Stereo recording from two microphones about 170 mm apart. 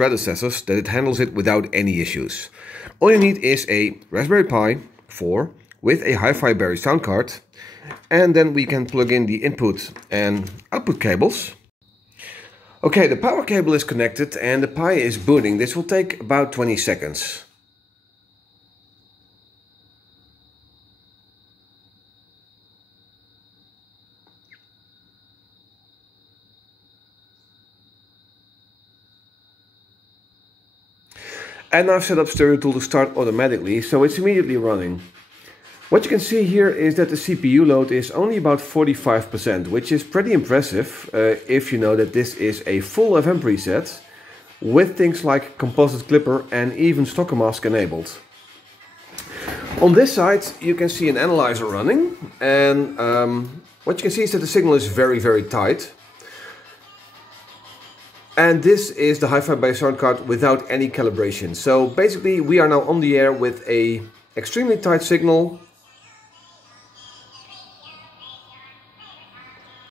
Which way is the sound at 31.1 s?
10° right (ahead or behind).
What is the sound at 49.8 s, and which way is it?
Speech, centre (ahead or behind).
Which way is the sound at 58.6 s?
Centre (ahead or behind).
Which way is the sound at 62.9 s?
15° left (ahead or behind).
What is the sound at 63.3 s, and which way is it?
Speech, centre (ahead or behind).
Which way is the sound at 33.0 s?
Centre (ahead or behind).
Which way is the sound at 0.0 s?
5° right (ahead or behind).